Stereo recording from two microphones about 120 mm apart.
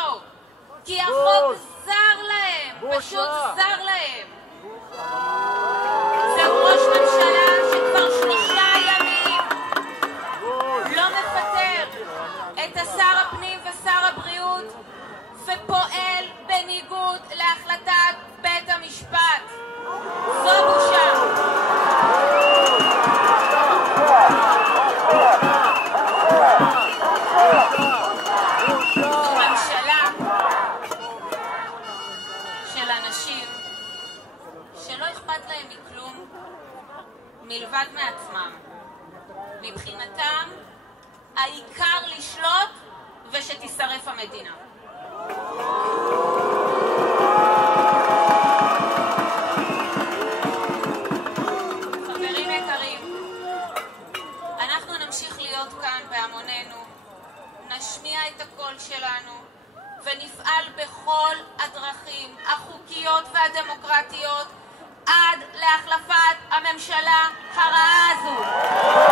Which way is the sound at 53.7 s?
5° right (ahead or behind).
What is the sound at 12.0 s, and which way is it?
Chatter, centre (ahead or behind).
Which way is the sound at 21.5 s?
Centre (ahead or behind).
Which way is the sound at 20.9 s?
25° right (ahead or behind).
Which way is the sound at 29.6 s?
5° right (ahead or behind).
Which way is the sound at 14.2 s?
15° right (ahead or behind).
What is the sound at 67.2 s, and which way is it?
A capella, 20° right (ahead or behind).